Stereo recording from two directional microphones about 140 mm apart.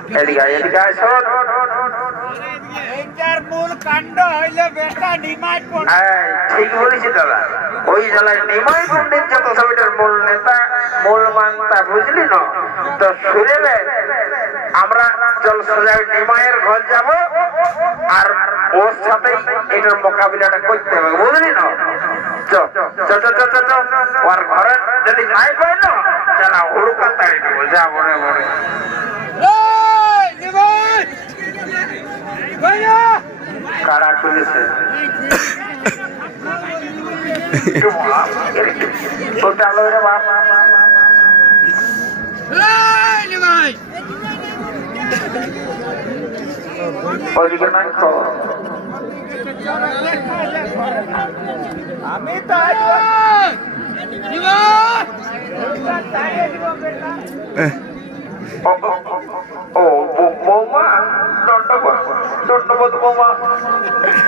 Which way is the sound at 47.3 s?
35° left (ahead or behind).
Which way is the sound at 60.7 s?
40° left (ahead or behind).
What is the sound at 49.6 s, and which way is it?
Speech, 45° left (ahead or behind).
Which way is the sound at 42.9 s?
60° left (ahead or behind).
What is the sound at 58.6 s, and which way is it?
Speech, 40° left (ahead or behind).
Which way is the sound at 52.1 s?
30° right (ahead or behind).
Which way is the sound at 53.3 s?
50° left (ahead or behind).